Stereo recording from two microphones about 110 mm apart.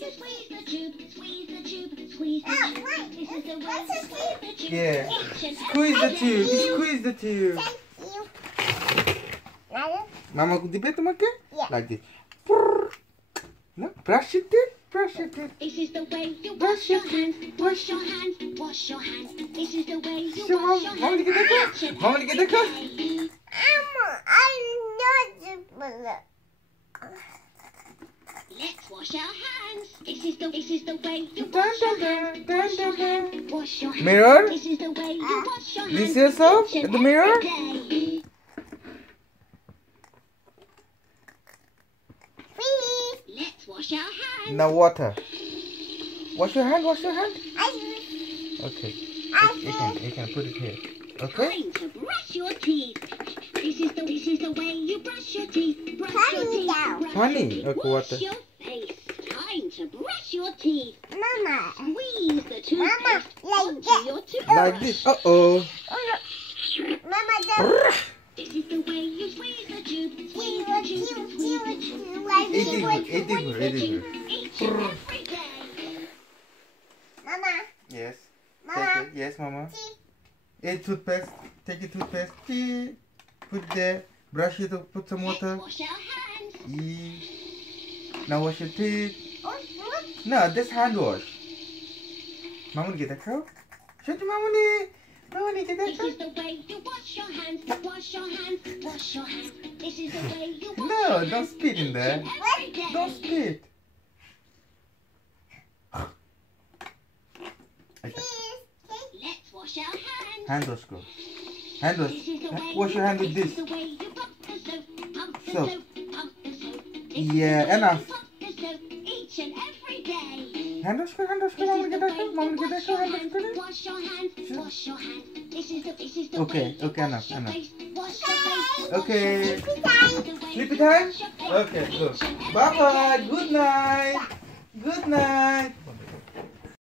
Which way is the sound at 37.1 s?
25° left (ahead or behind).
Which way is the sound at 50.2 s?
5° right (ahead or behind).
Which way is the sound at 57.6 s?
65° left (ahead or behind).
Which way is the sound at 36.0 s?
30° left (ahead or behind).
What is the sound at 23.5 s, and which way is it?
Babbling, 20° right (ahead or behind).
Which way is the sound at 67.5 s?
65° left (ahead or behind).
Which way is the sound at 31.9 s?
Centre (ahead or behind).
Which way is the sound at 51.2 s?
10° right (ahead or behind).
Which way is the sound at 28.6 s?
5° right (ahead or behind).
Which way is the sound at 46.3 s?
35° left (ahead or behind).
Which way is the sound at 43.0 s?
Centre (ahead or behind).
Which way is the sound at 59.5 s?
5° right (ahead or behind).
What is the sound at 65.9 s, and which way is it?
Dog, 5° right (ahead or behind).